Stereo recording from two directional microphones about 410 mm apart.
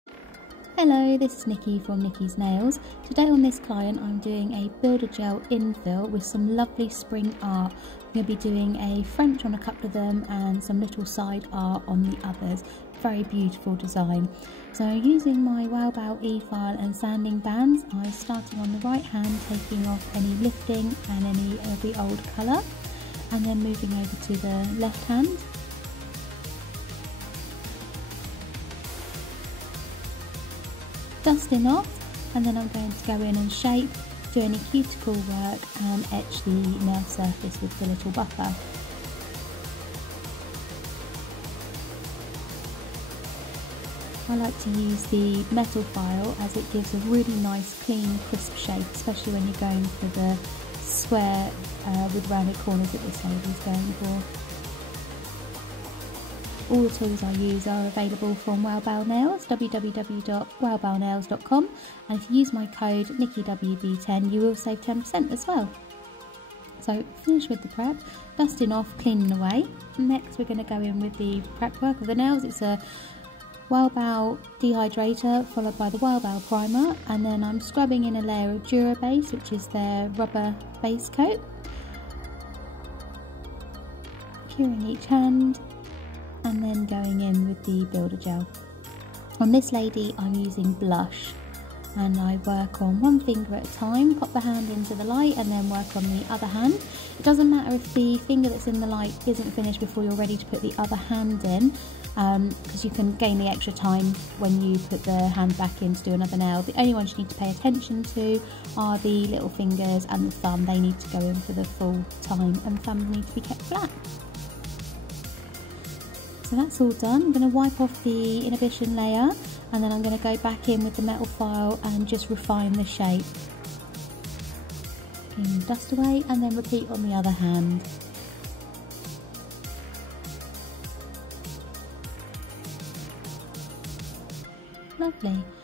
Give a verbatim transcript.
Hello, this is Nikki from Nikki's Nails. Today on this client I'm doing a Builder Gel infill with some lovely spring art. I'm going to be doing a French on a couple of them and some little side art on the others. Very beautiful design. So using my Wowbow e-file and sanding bands, I'm starting on the right hand, taking off any lifting and any of the old colour, and then moving over to the left hand. Dusting off, and then I'm going to go in and shape, do any cuticle work and etch the nail surface with the little buffer. I like to use the metal file as it gives a really nice clean crisp shape, especially when you're going for the square uh, with rounded corners that this lady is going for. All the tools I use are available from Wowbow Nails, w w w dot wowbow nails dot com, and if you use my code Nikki W B ten you will save ten percent as well. So finish with the prep, dusting off, cleaning away. Next we're going to go in with the prep work of the nails. It's a Wowbow dehydrator followed by the Wowbow primer, and then I'm scrubbing in a layer of Durabase, which is their rubber base coat, curing each hand, and then going in with the Builder Gel. On this lady I'm using blush, and I work on one finger at a time, pop the hand into the light and then work on the other hand. It doesn't matter if the finger that's in the light isn't finished before you're ready to put the other hand in, um, because you can gain the extra time when you put the hand back in to do another nail. The only ones you need to pay attention to are the little fingers and the thumb. They need to go in for the full time, and thumbs need to be kept flat. So that's all done. I'm going to wipe off the inhibition layer, and then I'm going to go back in with the metal file and just refine the shape. And dust away, and then repeat on the other hand. Lovely.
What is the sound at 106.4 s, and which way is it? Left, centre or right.
A woman's voice, centre.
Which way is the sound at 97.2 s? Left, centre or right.
Centre.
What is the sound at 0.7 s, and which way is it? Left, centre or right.
Speech, centre.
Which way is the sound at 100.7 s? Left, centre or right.
Centre.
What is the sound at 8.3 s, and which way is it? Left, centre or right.
Speech, centre.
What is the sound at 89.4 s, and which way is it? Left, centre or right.
Speech, centre.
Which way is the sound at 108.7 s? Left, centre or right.
Centre.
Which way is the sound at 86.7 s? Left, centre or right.
Centre.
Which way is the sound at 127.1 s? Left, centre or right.
Centre.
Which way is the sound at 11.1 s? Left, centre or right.
Centre.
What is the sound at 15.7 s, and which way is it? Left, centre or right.
Speech, centre.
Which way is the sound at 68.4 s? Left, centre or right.
Centre.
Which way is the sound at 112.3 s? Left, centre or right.
Centre.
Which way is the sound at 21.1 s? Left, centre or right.
Centre.